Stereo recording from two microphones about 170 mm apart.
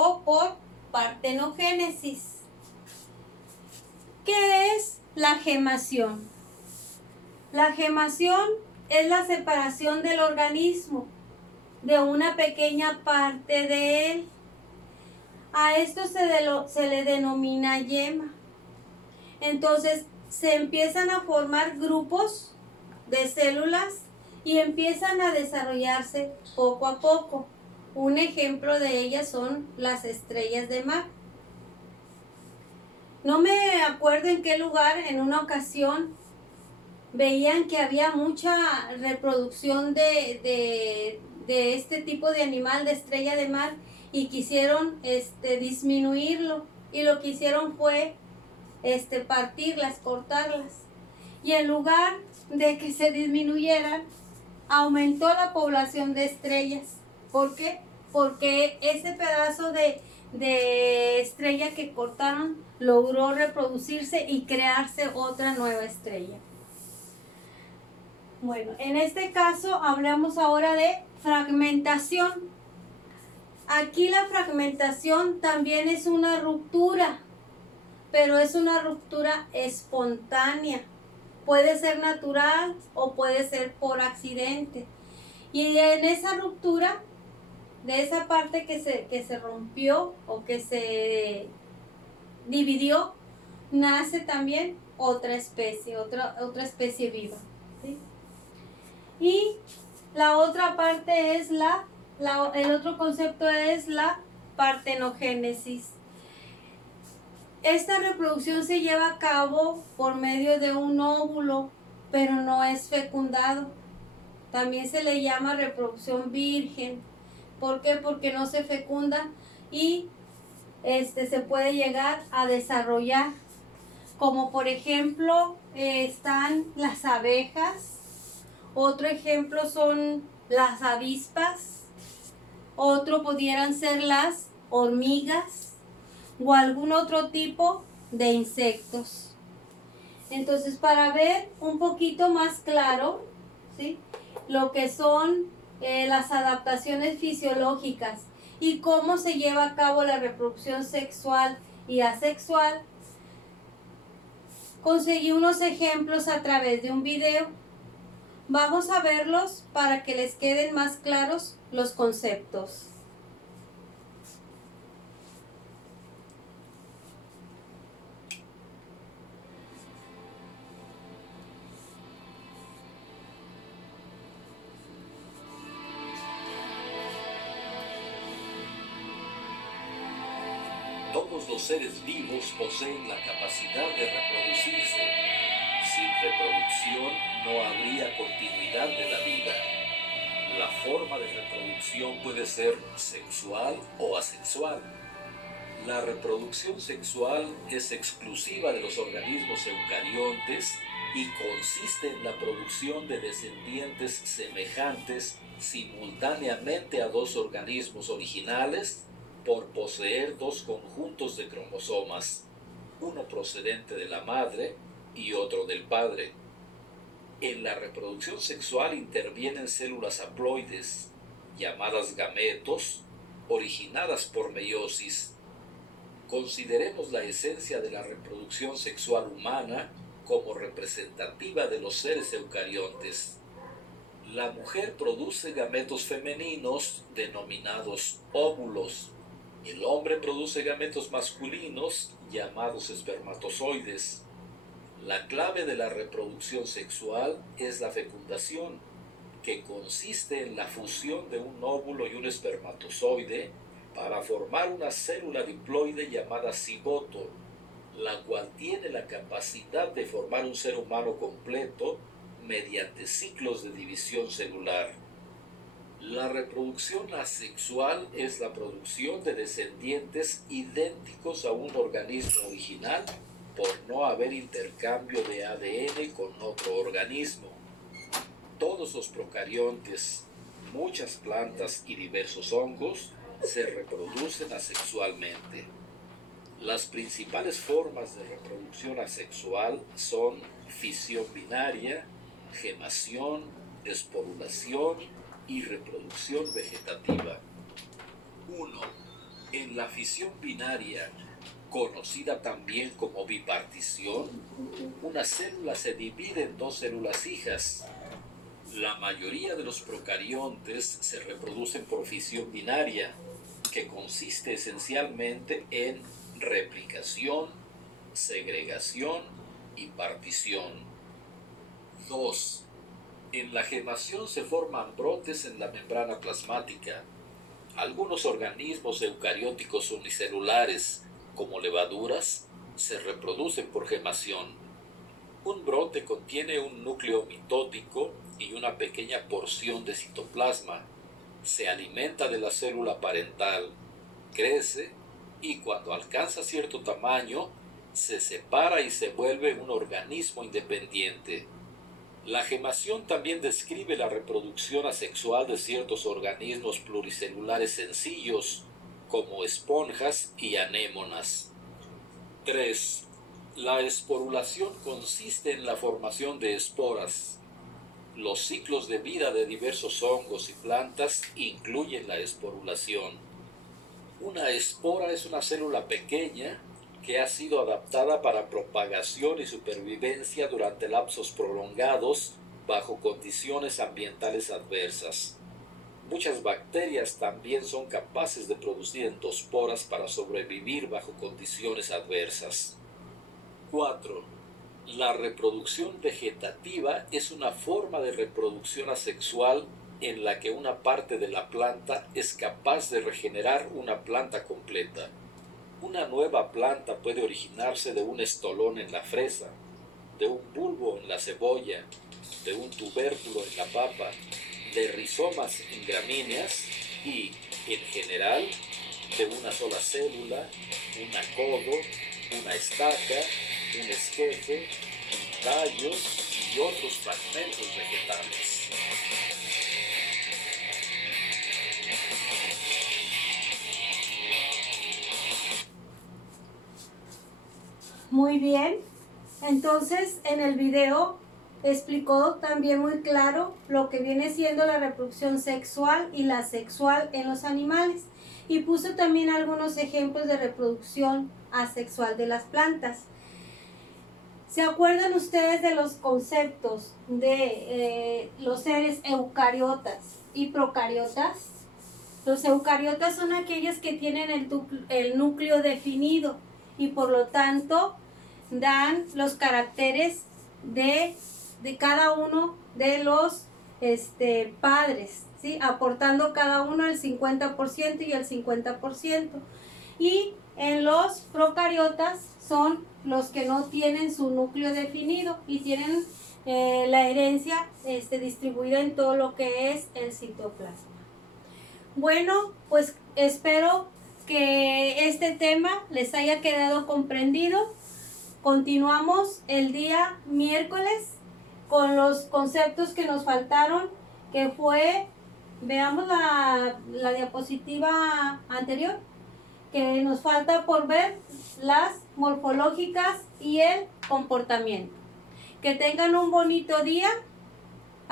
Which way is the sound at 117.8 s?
25° left (ahead or behind).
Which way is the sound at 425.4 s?
40° right (ahead or behind).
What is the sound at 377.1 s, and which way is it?
Speech, 40° right (ahead or behind).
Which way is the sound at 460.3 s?
20° right (ahead or behind).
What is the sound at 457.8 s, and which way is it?
Speech, 5° left (ahead or behind).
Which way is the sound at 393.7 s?
40° right (ahead or behind).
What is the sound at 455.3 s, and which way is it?
A woman's voice, 20° left (ahead or behind).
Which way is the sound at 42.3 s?
20° left (ahead or behind).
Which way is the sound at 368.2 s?
40° right (ahead or behind).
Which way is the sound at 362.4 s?
40° right (ahead or behind).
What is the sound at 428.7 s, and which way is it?
Music, 40° right (ahead or behind).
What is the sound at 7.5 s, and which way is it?
A woman's voice, 15° left (ahead or behind).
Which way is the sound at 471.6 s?
15° left (ahead or behind).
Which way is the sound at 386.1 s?
40° right (ahead or behind).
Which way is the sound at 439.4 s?
15° left (ahead or behind).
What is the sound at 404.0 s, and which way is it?
A man's voice, 40° right (ahead or behind).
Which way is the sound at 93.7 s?
25° left (ahead or behind).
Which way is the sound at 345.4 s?
40° right (ahead or behind).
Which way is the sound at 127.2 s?
20° right (ahead or behind).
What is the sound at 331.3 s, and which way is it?
Speech, 40° right (ahead or behind).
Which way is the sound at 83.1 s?
20° left (ahead or behind).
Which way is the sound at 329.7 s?
35° right (ahead or behind).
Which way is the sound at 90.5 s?
20° left (ahead or behind).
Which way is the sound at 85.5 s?
25° left (ahead or behind).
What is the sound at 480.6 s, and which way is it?
Speech, 10° left (ahead or behind).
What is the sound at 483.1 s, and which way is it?
Speech, 15° right (ahead or behind).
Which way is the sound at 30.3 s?
25° left (ahead or behind).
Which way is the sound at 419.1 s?
40° right (ahead or behind).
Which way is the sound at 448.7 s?
25° left (ahead or behind).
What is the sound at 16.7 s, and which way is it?
A woman's voice, 15° left (ahead or behind).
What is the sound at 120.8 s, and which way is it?
Speech, 15° left (ahead or behind).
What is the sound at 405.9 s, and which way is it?
A man's voice, 40° right (ahead or behind).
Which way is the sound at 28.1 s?
20° left (ahead or behind).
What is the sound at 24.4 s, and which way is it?
Speech, 20° left (ahead or behind).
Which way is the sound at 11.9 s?
10° left (ahead or behind).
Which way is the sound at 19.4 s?
20° left (ahead or behind).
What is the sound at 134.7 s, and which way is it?
Speech, 10° left (ahead or behind).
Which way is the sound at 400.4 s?
40° right (ahead or behind).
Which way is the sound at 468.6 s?
Centre (ahead or behind).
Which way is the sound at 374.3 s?
40° right (ahead or behind).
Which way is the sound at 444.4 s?
20° left (ahead or behind).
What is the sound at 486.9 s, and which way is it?
Child singing, 30° right (ahead or behind).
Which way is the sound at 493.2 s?
15° right (ahead or behind).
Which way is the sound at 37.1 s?
15° left (ahead or behind).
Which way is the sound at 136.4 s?
10° left (ahead or behind).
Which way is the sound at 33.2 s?
15° left (ahead or behind).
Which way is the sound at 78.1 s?
25° left (ahead or behind).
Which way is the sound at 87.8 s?
25° left (ahead or behind).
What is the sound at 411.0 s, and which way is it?
A man's voice, 40° right (ahead or behind).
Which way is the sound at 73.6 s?
20° left (ahead or behind).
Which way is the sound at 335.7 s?
40° right (ahead or behind).